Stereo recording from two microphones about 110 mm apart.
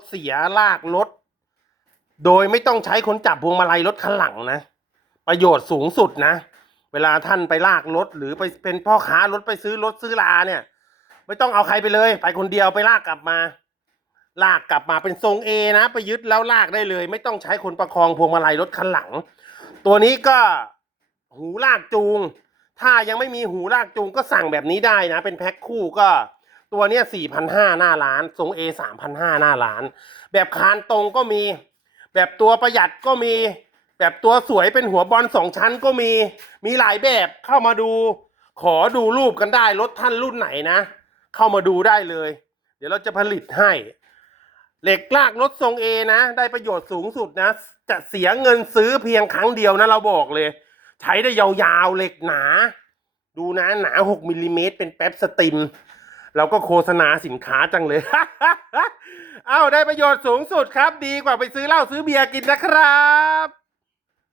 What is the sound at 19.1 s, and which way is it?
Speech, 45° left (ahead or behind).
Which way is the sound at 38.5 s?
60° left (ahead or behind).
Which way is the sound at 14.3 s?
40° left (ahead or behind).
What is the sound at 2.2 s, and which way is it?
Speech, 30° left (ahead or behind).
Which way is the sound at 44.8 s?
65° left (ahead or behind).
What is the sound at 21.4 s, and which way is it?
Speech, 25° left (ahead or behind).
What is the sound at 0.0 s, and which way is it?
Speech, 45° left (ahead or behind).